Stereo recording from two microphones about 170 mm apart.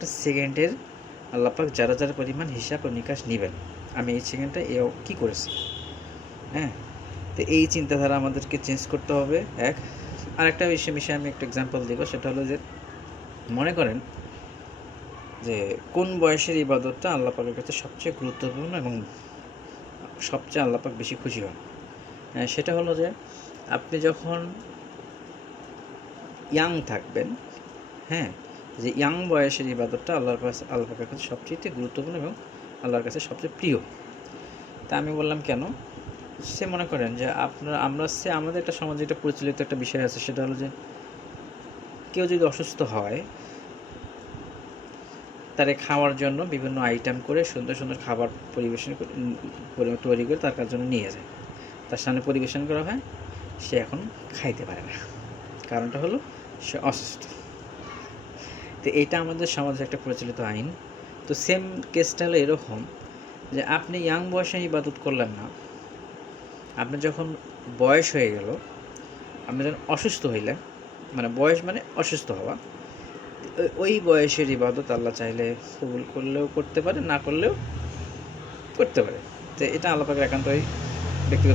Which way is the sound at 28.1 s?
20° right (ahead or behind).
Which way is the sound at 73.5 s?
15° right (ahead or behind).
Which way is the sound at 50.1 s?
10° right (ahead or behind).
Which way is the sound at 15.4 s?
15° right (ahead or behind).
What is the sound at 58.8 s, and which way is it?
Speech, 15° right (ahead or behind).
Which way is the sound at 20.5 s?
15° right (ahead or behind).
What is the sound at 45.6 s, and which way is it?
Speech, 15° right (ahead or behind).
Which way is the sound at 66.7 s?
20° right (ahead or behind).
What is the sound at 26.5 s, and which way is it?
Speech, 20° right (ahead or behind).